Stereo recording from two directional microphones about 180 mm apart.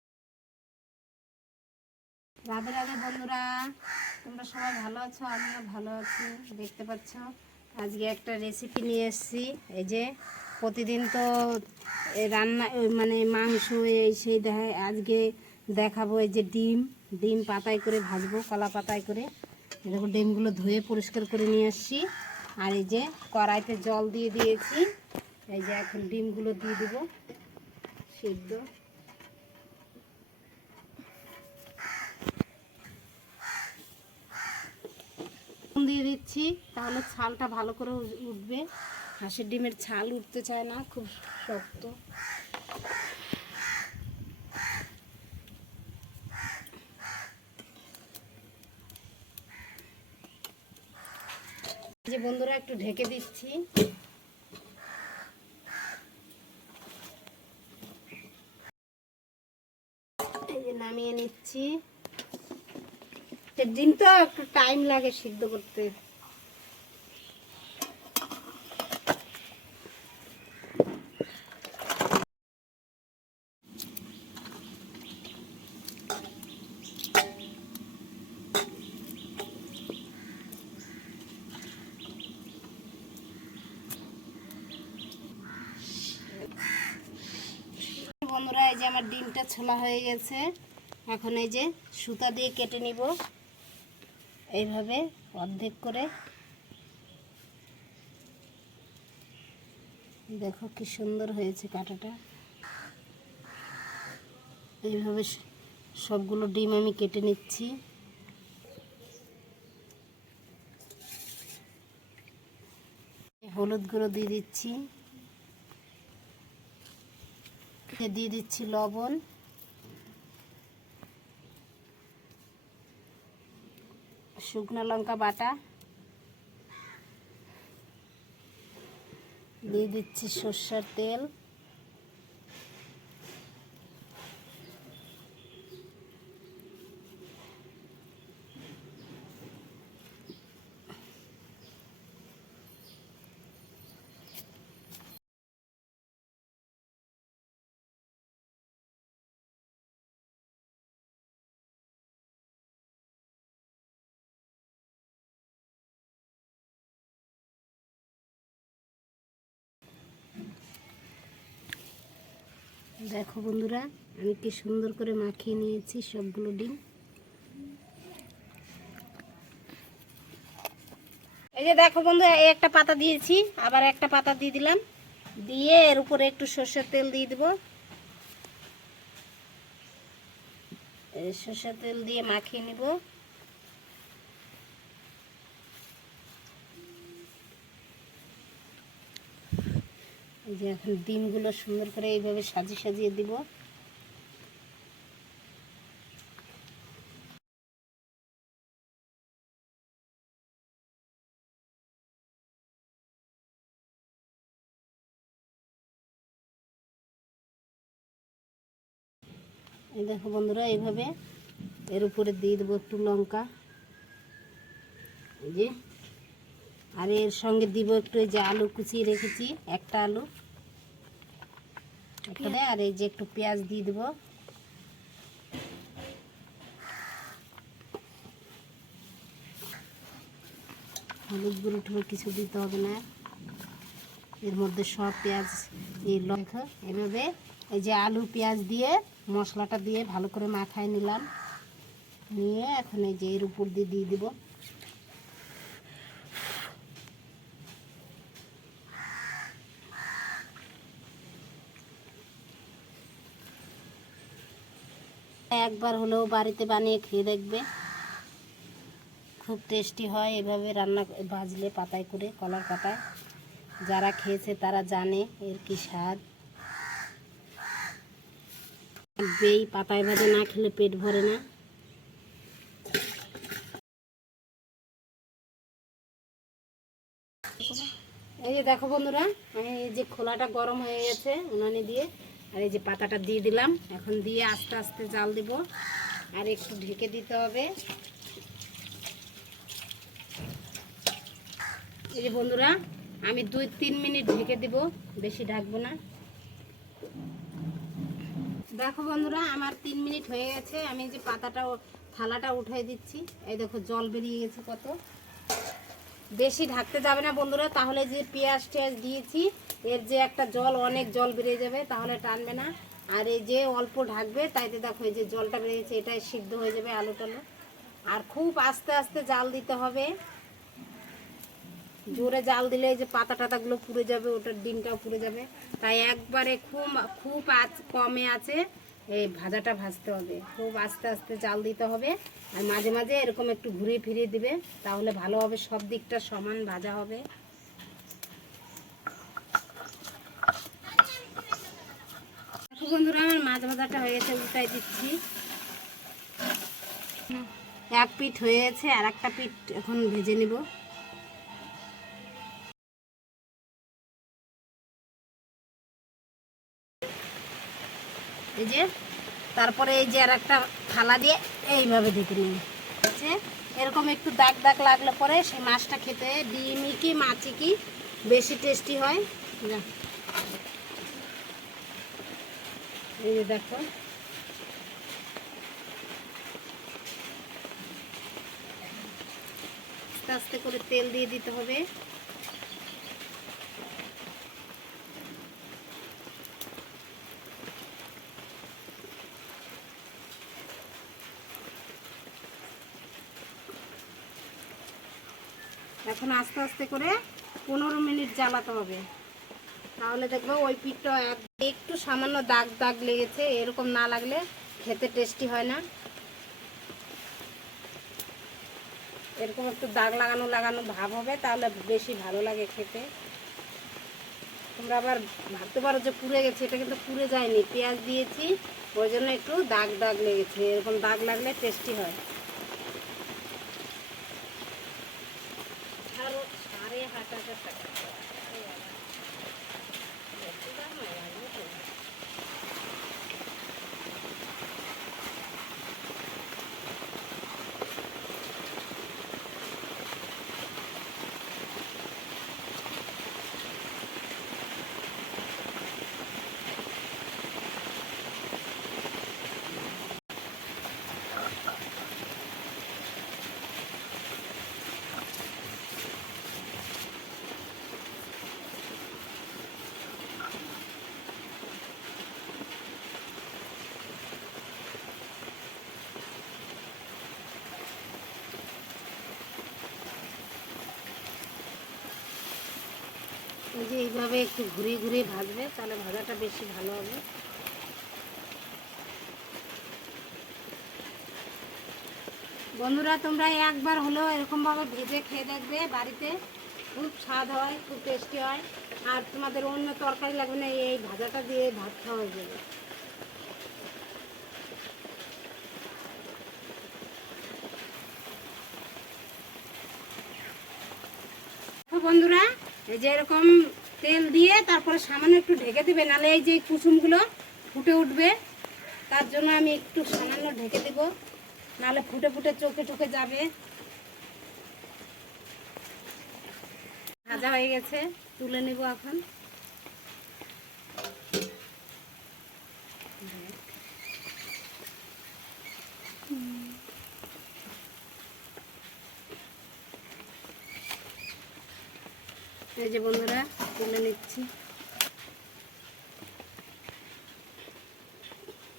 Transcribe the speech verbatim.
রাধে রাধে বন্ধুরা, তোমরা সবাই ভালো আছো? আমিও ভালো আছি। দেখতে পাচ্ছ আজকে একটা রেসিপি নিয়ে এসেছি। এই যে প্রতিদিন তো রান্না মানে মাংস এই সেই দেখায়, আজকে দেখাবো এই যে ডিম ডিম পাতায় করে ভাজবো, কলা পাতায় করে। দেখো ডিমগুলো ধুয়ে পরিষ্কার করে নিয়ে আসছি। আর এই যে কড়াইতে জল দিয়ে দিয়েছি। এই যে এখন ডিমগুলো দিয়ে দেবো সিদ্ধ। দিয়ে দিচ্ছি, তাহলে ছালটা ভালো করে উঠবে। হাঁসের ডিমের ছাল উঠতে চায় না, খুব শক্ত। যে বন্ধুরা একটু ঢেকে দিচ্ছি। এই যে নামিয়ে নিচ্ছি। ডিম তো একটু টাইম লাগে সিদ্ধ করতে। বন্ধুরা এই যে আমার ডিমটা ছোলা হয়ে গেছে। এখন এই যে সুতা দিয়ে কেটে নিব এইভাবে অর্ধেক করে। দেখো কি সুন্দর হয়েছে কাটাটা। এইভাবে সবগুলো ডিম আমি কেটে নিচ্ছি। হলুদ গুঁড়ো দিয়ে দিচ্ছি, দিয়ে দিচ্ছি লবণ, শুকনো লঙ্কা বাটা, দিয়ে দিচ্ছি সরষের তেল, দেখো বন্ধুরা আমি কি সুন্দর করে মাখিয়ে নিয়েছি সবগুলো ডিম। এই যে দেখো বন্ধুরা এই একটা পাতা দিয়েছি, আবার একটা পাতা দিয়ে দিলাম, দিয়ে এর উপরে একটু সরষের তেল দিয়ে দেবো। সরষের তেল দিয়ে মাখিয়ে নিব। এই যে এখন ডিমগুলো সুন্দর করে এইভাবে সাজিয়ে সাজিয়ে দিব। এই দেখো বন্ধুরা এইভাবে এর উপরে দিয়ে দেবো একটু লঙ্কা। এই যে আর এর সঙ্গে দিব একটু এই যে আলু কুচিয়ে রেখেছি, একটা আলু। আর এই যে একটু পেঁয়াজ দিয়ে দেবো। হলুদ গুঁড়ো টুড়ো কিছু দিতে হবে না, এর মধ্যে সব পেঁয়াজ এই লঙ্কা এভাবে এই যে আলু পেঁয়াজ দিয়ে মশলাটা দিয়ে ভালো করে মাখায় নিলাম। নিয়ে এখন এই যে এর উপর দিয়ে দিয়ে দেবো। একবার হলেও বাড়িতে বানিয়ে খেয়ে দেখবে, খুব টেস্টি হয় এভাবে রান্না ভাজলে পাতায় করে, কলার পাতায়। যারা খেয়েছে তারা জানে এর কি স্বাদ। এই পাতায় ভাজা না খেলে পেট ভরে না। এই যে দেখো বন্ধুরা, আমি এই যে খোলাটা গরম হয়ে গেছে উনানে দিয়ে, আর এই যে পাতাটা দিয়ে দিলাম। এখন দিয়ে আস্তে আস্তে জাল দিব, আর একটু ঢেকে দিতে হবে। এই যে বন্ধুরা, আমি দুই তিন মিনিট ঢেকে দিব, বেশি ঢাকবো না। দেখো বন্ধুরা, আমার তিন মিনিট হয়ে গেছে। আমি যে পাতাটা থালাটা উঠাই দিচ্ছি, এই দেখো জল বেরিয়ে গেছে কত। বেশি ঢাকতে যাবে না বন্ধুরা, তাহলে যে পেঁয়াজ টেয়াজ দিয়েছি এর যে একটা জল, অনেক জল বেরিয়ে যাবে, তাহলে টানবে না। আর এই যে অল্প ঢাকবে, তাইতে দেখো এই যে জলটা বেরিয়েছে, এটাই সিদ্ধ হয়ে যাবে আলু টালু। আর খুব আস্তে আস্তে জাল দিতে হবে, জোরে জাল দিলে এই যে পাতা টাতাগুলো পুড়ে যাবে, ওটার ডিমটাও পুড়ে যাবে। তাই একবারে খুব খুব আঁচ কমে আছে এই ভাজাটা ভাজতে হবে, খুব আস্তে আস্তে জাল দিতে হবে। আর মাঝে মাঝে এরকম একটু ঘুরিয়ে ফিরিয়ে দিবে, তাহলে ভালো হবে, সব দিকটা সমান ভাজা হবে। বন্ধুরা, আমার মাছ ভাজাটা হয়ে গেছে, উল্টাই দিচ্ছি। এক পিঠ হয়ে গেছে, আর একটা পিঠ এখন ভেজে নেব। এই যে তারপরে এই যে আর একটা থালা দিয়ে এইভাবে ঢেকে নিই, আছে এরকম একটু দাগ দাগ লাগলে পরে সেই মাছটা খেতে ডিমই কি মাছই কি বেশি টেস্টি হয়। এই যে দেখো, আস্তে আস্তে করে তেল দিয়ে দিতে হবে। এখন আস্তে আস্তে করে পনেরো মিনিট জ্বালাতে হবে, তাহলে দেখবো ওই পিঠটা একটু সামান্য দাগ দাগ লেগেছে, এরকম না লাগলে খেতে টেস্টি হয় না। এরকম একটু দাগ লাগানো লাগানো ভাব হবে, তাহলে বেশি ভালো লাগে খেতে। তোমরা আবার ভাবতে পারো যে পুড়ে গেছে, এটা কিন্তু পুড়ে যায়নি, পেঁয়াজ দিয়েছি ওই জন্য একটু দাগ দাগ লেগেছে, এরকম দাগ লাগলে টেস্টি হয়। এই যে এইভাবে একটু ঘুরিয়ে ঘুরিয়ে ভাজবে, তাহলে ভাজাটা বেশি ভালো হবে। বন্ধুরা, তোমরা একবার হলেও এরকমভাবে ভেজে খেয়ে দেখবে, বাড়িতে খুব স্বাদ হয়, খুব টেস্টি হয়। আর তোমাদের অন্য তরকারি লাগবে না, এই ভাজাটা দিয়ে ভাত খাওয়া হয়ে যাবে। বন্ধুরা, এই যে এরকম তেল দিয়ে তারপরে সামান্য একটু ঢেকে দিবে, নাহলে এই যে কুসুমগুলো ফুটে উঠবে, তার জন্য আমি একটু সামান্য ঢেকে দেব, নাহলে ফুটে ফুটে চোখে চোখে যাবে। ভাজা হয়ে গেছে, তুলে নেব এখন। এই যে বন্ধুরা, তুলে নিচ্ছি।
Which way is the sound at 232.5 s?
10° left (ahead or behind).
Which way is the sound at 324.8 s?
40° left (ahead or behind).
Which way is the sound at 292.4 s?
70° left (ahead or behind).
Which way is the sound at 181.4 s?
35° left (ahead or behind).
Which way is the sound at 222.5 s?
20° left (ahead or behind).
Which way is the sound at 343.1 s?
70° left (ahead or behind).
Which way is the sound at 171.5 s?
40° left (ahead or behind).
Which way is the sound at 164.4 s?
10° left (ahead or behind).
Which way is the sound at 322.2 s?
15° left (ahead or behind).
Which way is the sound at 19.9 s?
20° left (ahead or behind).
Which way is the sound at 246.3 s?
10° left (ahead or behind).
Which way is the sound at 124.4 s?
10° left (ahead or behind).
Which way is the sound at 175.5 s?
30° left (ahead or behind).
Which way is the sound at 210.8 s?
30° left (ahead or behind).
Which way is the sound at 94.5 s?
35° left (ahead or behind).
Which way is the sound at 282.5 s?
50° left (ahead or behind).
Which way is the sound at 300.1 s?
5° left (ahead or behind).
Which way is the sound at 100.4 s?
25° left (ahead or behind).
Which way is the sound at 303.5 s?
10° left (ahead or behind).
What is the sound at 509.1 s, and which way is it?
Speech, 40° left (ahead or behind).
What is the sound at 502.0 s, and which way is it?
Speech, 75° left (ahead or behind).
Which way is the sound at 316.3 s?
30° left (ahead or behind).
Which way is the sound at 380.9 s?
65° left (ahead or behind).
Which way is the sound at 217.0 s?
30° left (ahead or behind).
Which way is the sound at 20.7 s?
15° left (ahead or behind).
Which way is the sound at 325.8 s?
65° left (ahead or behind).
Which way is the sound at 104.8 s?
20° left (ahead or behind).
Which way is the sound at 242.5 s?
20° left (ahead or behind).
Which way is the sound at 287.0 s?
75° left (ahead or behind).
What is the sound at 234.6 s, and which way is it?
Speech, 15° left (ahead or behind).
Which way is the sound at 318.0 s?
25° left (ahead or behind).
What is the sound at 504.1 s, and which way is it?
Speech, 60° left (ahead or behind).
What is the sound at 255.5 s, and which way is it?
Speech, 20° left (ahead or behind).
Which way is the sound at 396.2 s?
15° left (ahead or behind).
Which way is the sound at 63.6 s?
45° left (ahead or behind).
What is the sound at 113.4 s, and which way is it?
Speech, 15° left (ahead or behind).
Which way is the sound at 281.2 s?
30° left (ahead or behind).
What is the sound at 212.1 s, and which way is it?
A woman's voice, 30° left (ahead or behind).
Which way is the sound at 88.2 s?
45° left (ahead or behind).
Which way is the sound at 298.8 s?
10° left (ahead or behind).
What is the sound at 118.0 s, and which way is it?
A woman's voice, 20° left (ahead or behind).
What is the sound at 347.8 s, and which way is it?
Speech, 10° left (ahead or behind).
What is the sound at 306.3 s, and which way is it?
Speech, 15° left (ahead or behind).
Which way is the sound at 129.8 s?
25° left (ahead or behind).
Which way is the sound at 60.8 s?
45° left (ahead or behind).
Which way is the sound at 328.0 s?
70° left (ahead or behind).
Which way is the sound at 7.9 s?
Centre (ahead or behind).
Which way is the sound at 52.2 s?
50° left (ahead or behind).